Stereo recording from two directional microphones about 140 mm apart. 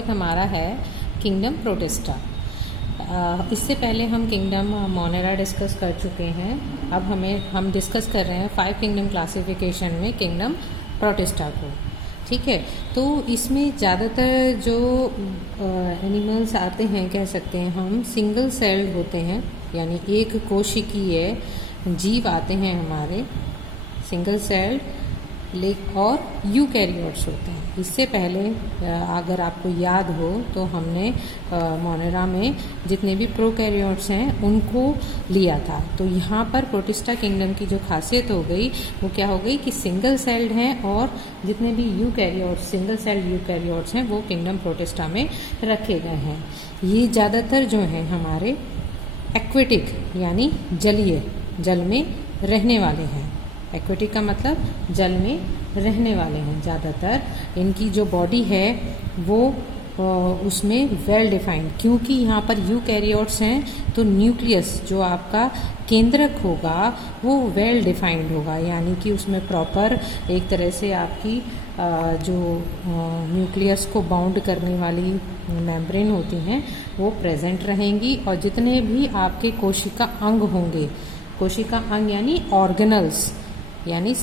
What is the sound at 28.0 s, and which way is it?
A woman's voice, 35° left (ahead or behind).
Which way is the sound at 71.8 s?
40° left (ahead or behind).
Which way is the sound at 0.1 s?
35° left (ahead or behind).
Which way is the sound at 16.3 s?
45° left (ahead or behind).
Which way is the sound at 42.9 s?
45° left (ahead or behind).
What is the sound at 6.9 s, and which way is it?
A woman's voice, 45° left (ahead or behind).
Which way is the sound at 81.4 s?
50° left (ahead or behind).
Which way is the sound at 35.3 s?
35° left (ahead or behind).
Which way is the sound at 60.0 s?
50° left (ahead or behind).